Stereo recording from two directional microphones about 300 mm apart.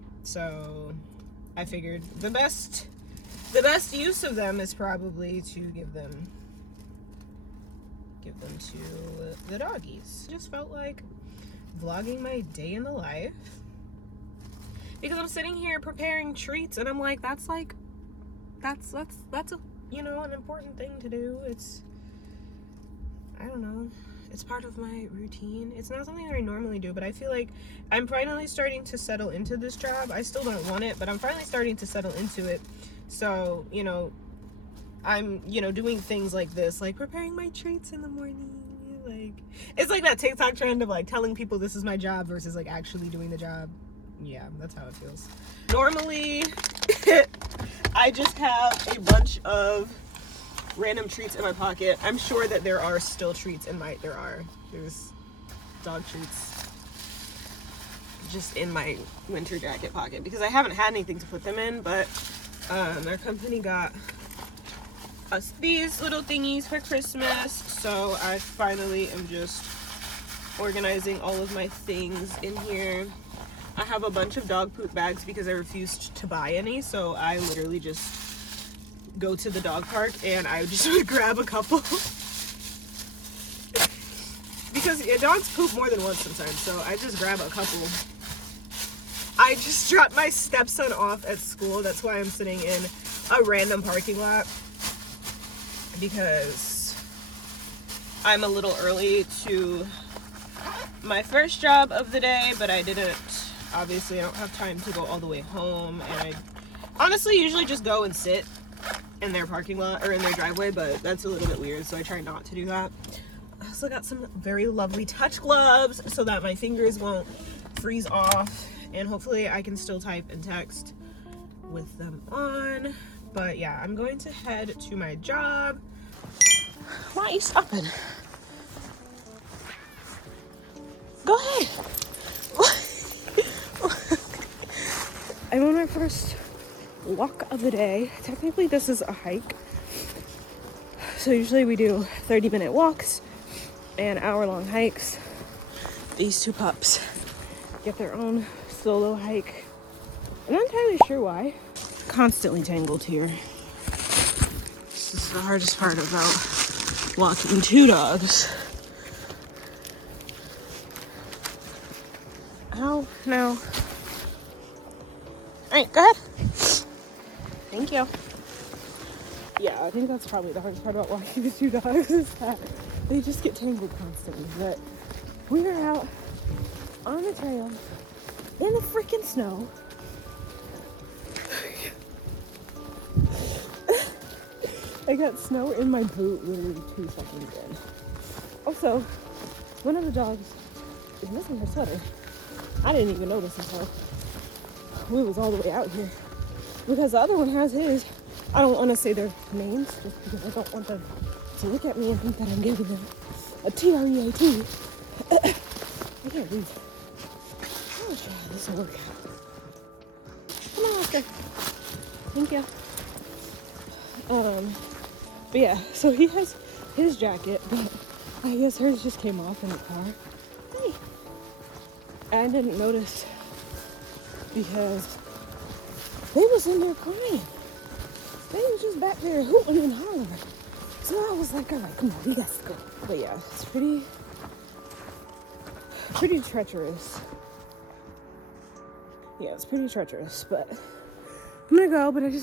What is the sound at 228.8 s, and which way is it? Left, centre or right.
Speech, centre.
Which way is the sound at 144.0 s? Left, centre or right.
Centre.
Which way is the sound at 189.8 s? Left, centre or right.
Centre.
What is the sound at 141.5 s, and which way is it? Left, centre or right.
Speech, centre.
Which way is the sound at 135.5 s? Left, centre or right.
Centre.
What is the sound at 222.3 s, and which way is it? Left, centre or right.
Speech, right.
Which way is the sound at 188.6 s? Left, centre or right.
Right.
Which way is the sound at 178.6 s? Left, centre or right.
Centre.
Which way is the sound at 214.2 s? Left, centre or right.
Right.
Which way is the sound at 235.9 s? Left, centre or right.
Centre.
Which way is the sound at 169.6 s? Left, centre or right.
Right.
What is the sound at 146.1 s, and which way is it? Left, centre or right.
Speech, centre.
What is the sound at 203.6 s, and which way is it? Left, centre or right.
Speech, centre.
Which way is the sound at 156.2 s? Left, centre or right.
Left.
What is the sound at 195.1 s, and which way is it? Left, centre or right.
Speech, centre.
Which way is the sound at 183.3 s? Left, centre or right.
Centre.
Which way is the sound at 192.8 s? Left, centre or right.
Centre.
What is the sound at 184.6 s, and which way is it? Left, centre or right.
Speech, centre.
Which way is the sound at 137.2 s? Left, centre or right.
Centre.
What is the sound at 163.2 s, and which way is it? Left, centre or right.
Speech, centre.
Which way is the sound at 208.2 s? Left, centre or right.
Centre.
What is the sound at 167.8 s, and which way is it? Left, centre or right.
Speech, centre.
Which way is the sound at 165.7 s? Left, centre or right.
Centre.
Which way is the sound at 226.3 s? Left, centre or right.
Centre.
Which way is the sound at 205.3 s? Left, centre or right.
Right.